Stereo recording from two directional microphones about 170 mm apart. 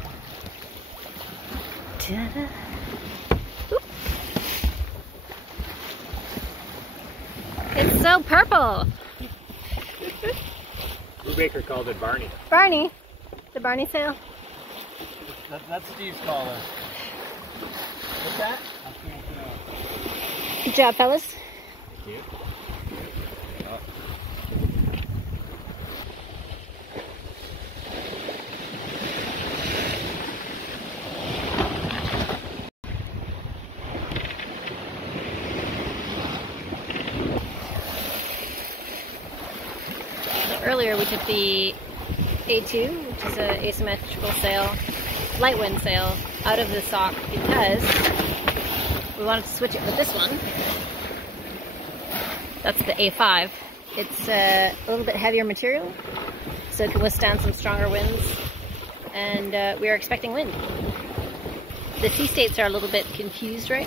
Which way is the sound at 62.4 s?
Centre (ahead or behind).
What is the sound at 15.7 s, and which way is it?
Speech, 10° right (ahead or behind).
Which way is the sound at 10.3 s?
40° right (ahead or behind).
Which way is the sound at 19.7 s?
40° right (ahead or behind).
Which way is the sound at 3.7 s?
10° right (ahead or behind).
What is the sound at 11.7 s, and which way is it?
Speech, 15° left (ahead or behind).